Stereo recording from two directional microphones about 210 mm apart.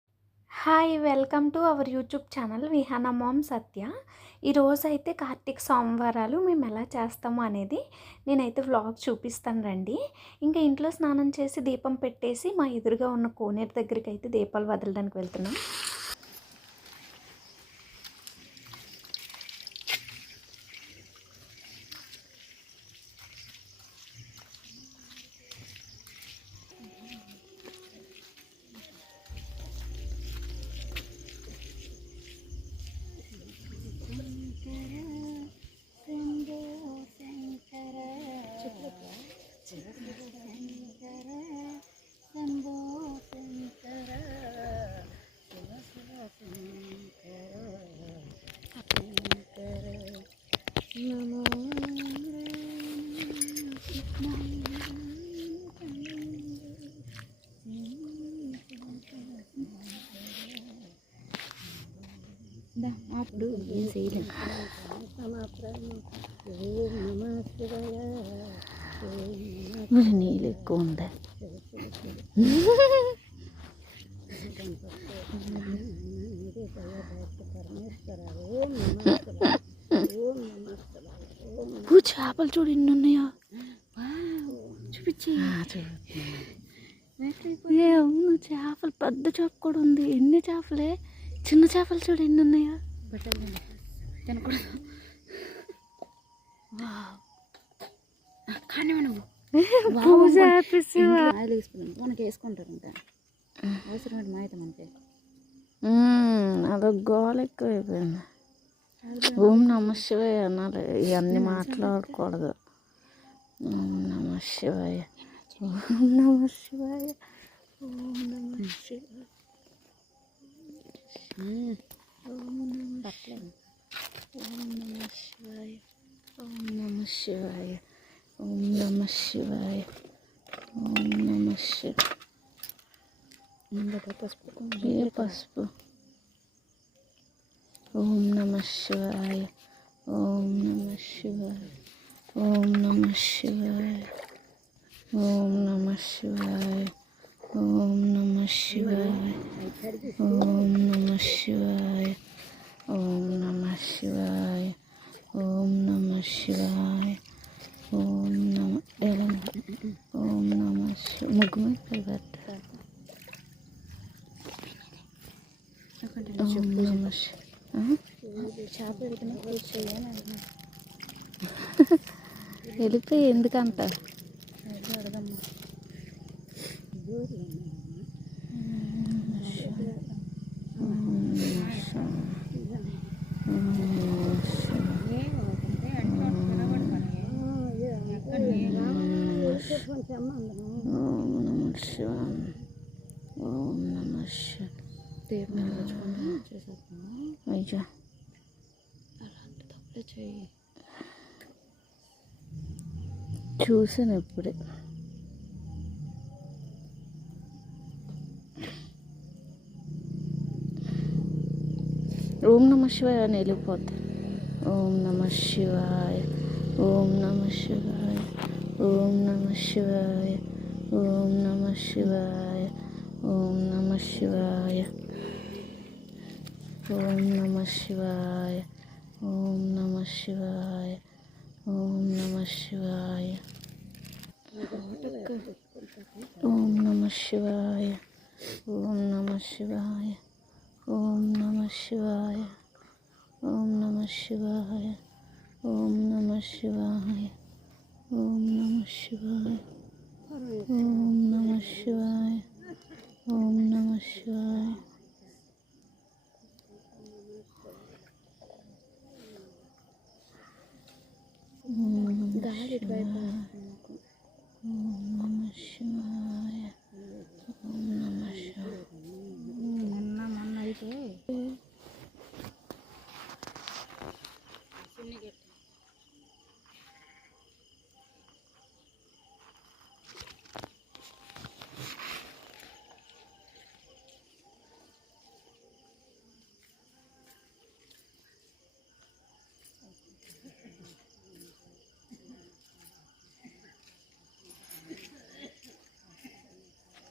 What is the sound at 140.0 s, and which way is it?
Speech, 10° right (ahead or behind).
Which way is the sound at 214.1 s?
45° right (ahead or behind).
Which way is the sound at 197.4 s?
15° left (ahead or behind).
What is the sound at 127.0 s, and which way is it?
Speech, 25° left (ahead or behind).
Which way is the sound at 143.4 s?
50° right (ahead or behind).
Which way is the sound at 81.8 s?
5° right (ahead or behind).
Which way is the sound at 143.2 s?
35° right (ahead or behind).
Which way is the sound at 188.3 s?
50° right (ahead or behind).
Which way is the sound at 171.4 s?
25° right (ahead or behind).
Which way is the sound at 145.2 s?
20° right (ahead or behind).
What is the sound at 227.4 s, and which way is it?
Speech, 10° left (ahead or behind).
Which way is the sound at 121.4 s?
30° right (ahead or behind).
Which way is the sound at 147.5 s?
25° right (ahead or behind).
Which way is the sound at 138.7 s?
20° right (ahead or behind).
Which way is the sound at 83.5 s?
55° right (ahead or behind).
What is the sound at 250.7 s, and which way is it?
Speech, 40° right (ahead or behind).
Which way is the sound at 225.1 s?
50° right (ahead or behind).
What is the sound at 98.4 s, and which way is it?
Speech, 50° right (ahead or behind).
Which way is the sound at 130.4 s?
10° right (ahead or behind).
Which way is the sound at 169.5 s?
20° right (ahead or behind).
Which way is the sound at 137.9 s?
5° right (ahead or behind).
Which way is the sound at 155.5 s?
25° right (ahead or behind).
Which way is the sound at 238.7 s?
5° left (ahead or behind).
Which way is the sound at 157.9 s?
20° right (ahead or behind).